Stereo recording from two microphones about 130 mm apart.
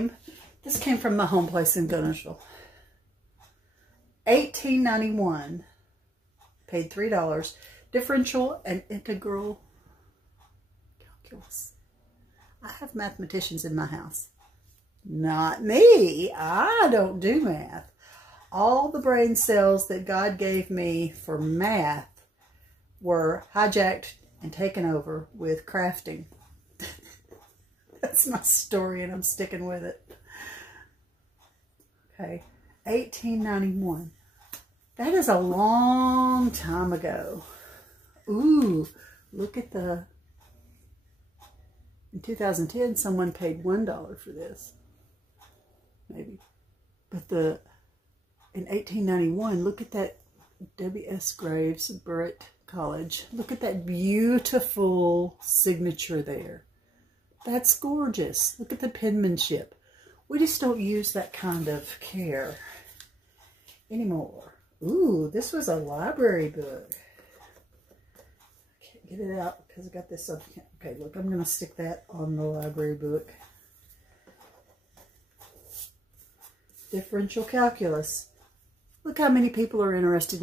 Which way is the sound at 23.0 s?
20° right (ahead or behind).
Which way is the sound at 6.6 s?
15° right (ahead or behind).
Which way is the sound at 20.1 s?
20° right (ahead or behind).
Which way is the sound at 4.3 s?
15° right (ahead or behind).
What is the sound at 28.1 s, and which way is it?
Speech, 15° right (ahead or behind).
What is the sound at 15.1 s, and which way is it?
Speech, 20° right (ahead or behind).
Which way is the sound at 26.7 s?
20° right (ahead or behind).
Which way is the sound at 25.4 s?
20° right (ahead or behind).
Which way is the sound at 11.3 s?
25° right (ahead or behind).